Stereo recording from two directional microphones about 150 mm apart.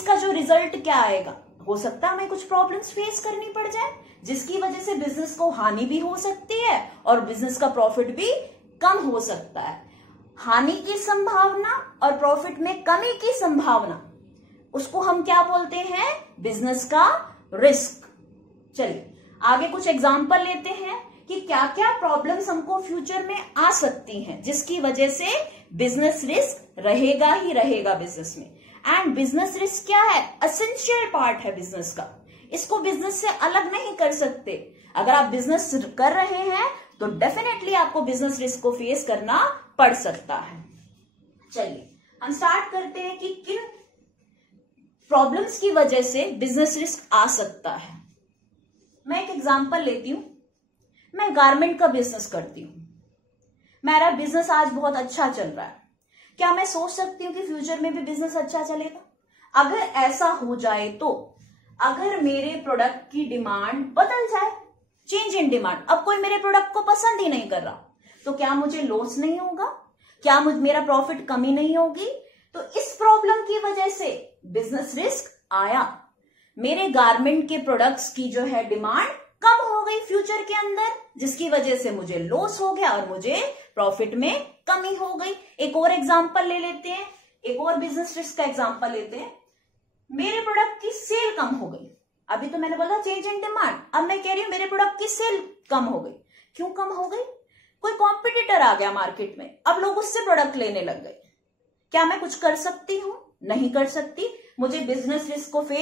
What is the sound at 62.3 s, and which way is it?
A woman's voice, 10° left (ahead or behind).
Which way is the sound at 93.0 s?
25° left (ahead or behind).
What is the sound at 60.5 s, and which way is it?
A woman's voice, 30° left (ahead or behind).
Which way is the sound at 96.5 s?
25° left (ahead or behind).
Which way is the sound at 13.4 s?
35° left (ahead or behind).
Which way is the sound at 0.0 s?
30° left (ahead or behind).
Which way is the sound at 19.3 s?
35° left (ahead or behind).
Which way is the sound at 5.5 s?
30° left (ahead or behind).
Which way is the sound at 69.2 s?
25° left (ahead or behind).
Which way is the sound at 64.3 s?
20° left (ahead or behind).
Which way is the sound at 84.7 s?
35° left (ahead or behind).